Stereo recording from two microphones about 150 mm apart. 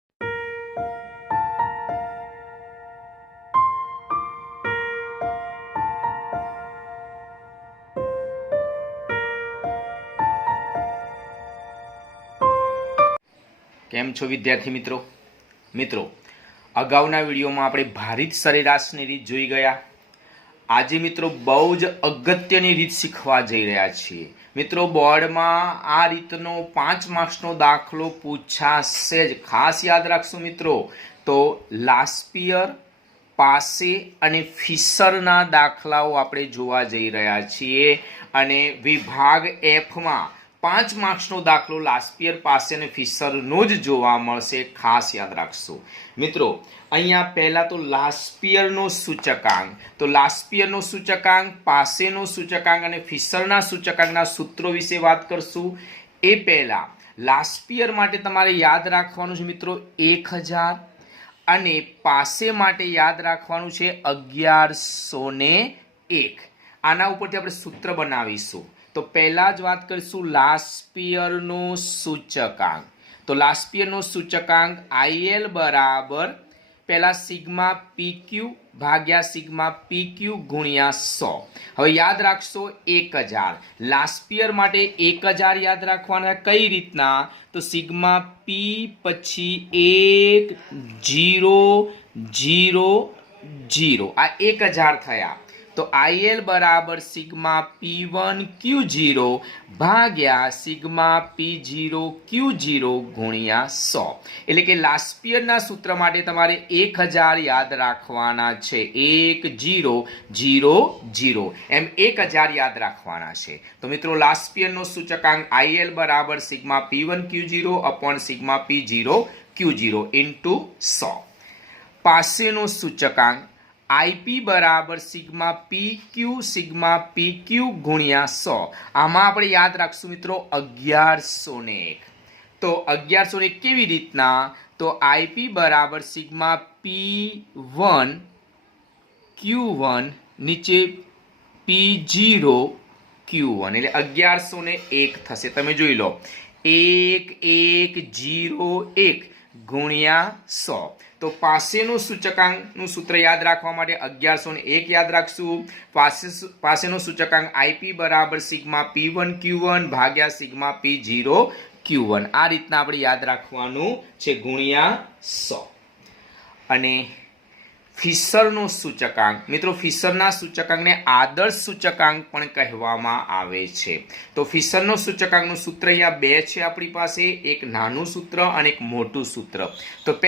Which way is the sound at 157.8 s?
20° left (ahead or behind).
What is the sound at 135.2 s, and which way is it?
Speech, 25° left (ahead or behind).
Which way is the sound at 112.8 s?
15° left (ahead or behind).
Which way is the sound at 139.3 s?
35° left (ahead or behind).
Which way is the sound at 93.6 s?
45° left (ahead or behind).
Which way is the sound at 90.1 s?
45° left (ahead or behind).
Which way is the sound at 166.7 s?
20° left (ahead or behind).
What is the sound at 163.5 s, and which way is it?
Speech, 45° left (ahead or behind).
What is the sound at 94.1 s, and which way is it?
Speech, 20° left (ahead or behind).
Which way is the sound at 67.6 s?
15° left (ahead or behind).